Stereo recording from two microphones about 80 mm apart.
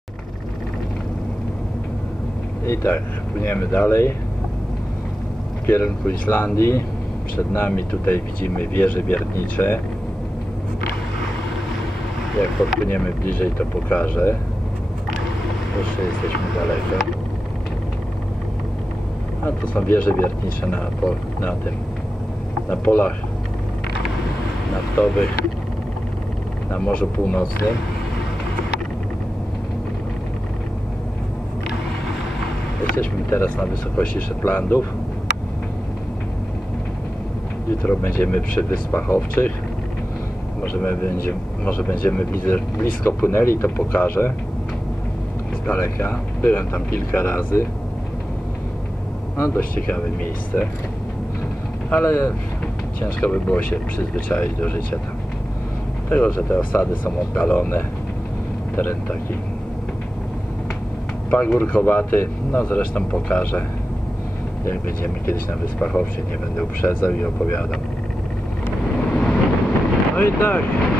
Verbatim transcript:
I tak, płyniemy dalej w kierunku Islandii. Przed nami tutaj widzimy wieże wiertnicze. Jak podpłyniemy bliżej, to pokażę. Jeszcze jesteśmy daleko. A to są wieże wiertnicze na, na tym, na polach naftowych na Morzu Północnym. Jesteśmy teraz na wysokości Szetlandów. Jutro będziemy przy Wyspach Owczych. Może, będzie, może będziemy blisko płynęli, to pokażę z daleka. Byłem tam kilka razy. No, dość ciekawe miejsce, ale ciężko by było się przyzwyczaić do życia tam. Dlatego, że te osady są oddalone, teren taki pagórkowaty. No zresztą pokażę, jak będziemy kiedyś na Wyspach Owczych. Nie będę uprzedzał i opowiadał. No i tak.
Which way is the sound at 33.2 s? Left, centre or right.
Left.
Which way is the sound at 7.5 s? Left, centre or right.
Left.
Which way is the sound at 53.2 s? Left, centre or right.
Centre.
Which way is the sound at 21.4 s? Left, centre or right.
Left.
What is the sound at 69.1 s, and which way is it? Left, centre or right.
Vehicle, centre.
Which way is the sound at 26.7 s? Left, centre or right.
Centre.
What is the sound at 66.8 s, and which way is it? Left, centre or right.
Speech, left.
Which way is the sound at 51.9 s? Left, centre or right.
Left.